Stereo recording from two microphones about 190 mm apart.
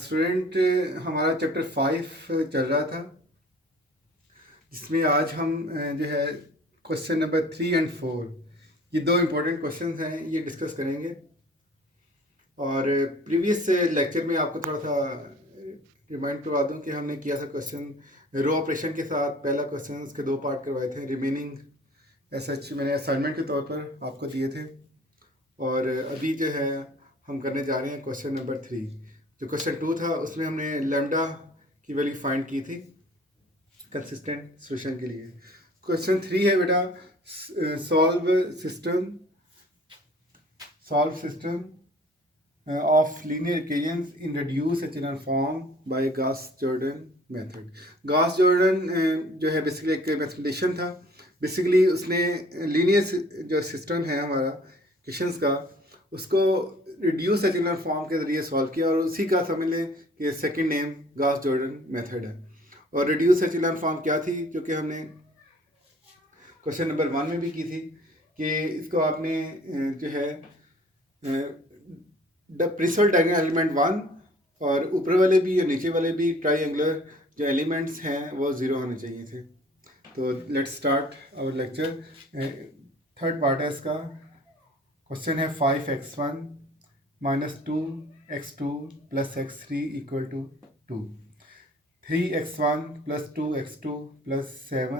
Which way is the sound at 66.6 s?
45° right (ahead or behind).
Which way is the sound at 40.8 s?
50° right (ahead or behind).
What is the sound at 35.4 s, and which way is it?
Speech, 55° right (ahead or behind).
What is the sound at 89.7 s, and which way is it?
Speech, 45° right (ahead or behind).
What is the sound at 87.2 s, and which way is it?
Speech, 45° right (ahead or behind).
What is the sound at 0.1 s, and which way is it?
Speech, 60° right (ahead or behind).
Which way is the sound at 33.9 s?
45° right (ahead or behind).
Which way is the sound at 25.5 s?
45° right (ahead or behind).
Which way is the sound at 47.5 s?
55° right (ahead or behind).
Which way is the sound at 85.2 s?
25° right (ahead or behind).